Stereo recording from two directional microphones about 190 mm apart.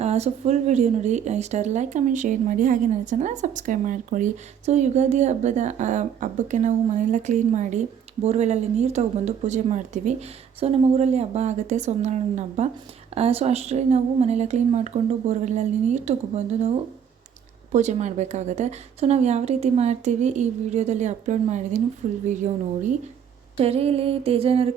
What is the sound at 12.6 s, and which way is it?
A woman's voice, 40° right (ahead or behind).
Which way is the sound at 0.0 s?
35° right (ahead or behind).